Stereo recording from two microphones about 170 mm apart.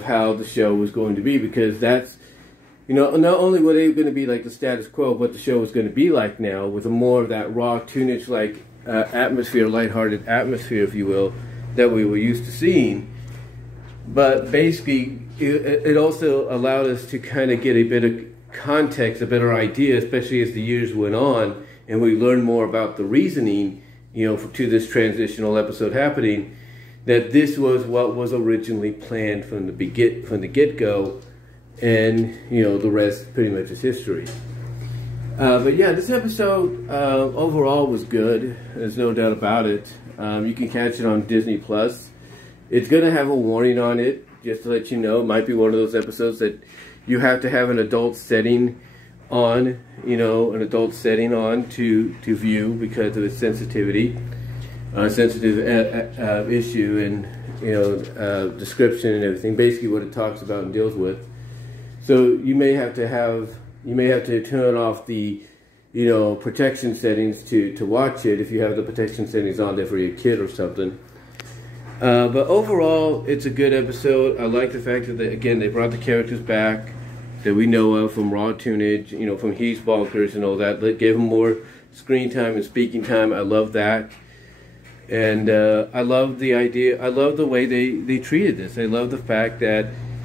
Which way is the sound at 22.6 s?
10° left (ahead or behind).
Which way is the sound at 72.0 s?
10° left (ahead or behind).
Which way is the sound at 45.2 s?
15° left (ahead or behind).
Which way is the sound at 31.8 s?
20° left (ahead or behind).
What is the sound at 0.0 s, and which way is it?
Speech, 10° left (ahead or behind).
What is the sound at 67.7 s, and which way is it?
Speech, 15° left (ahead or behind).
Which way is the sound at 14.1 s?
10° left (ahead or behind).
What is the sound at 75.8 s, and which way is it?
Speech, centre (ahead or behind).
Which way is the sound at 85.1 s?
5° left (ahead or behind).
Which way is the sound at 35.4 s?
15° left (ahead or behind).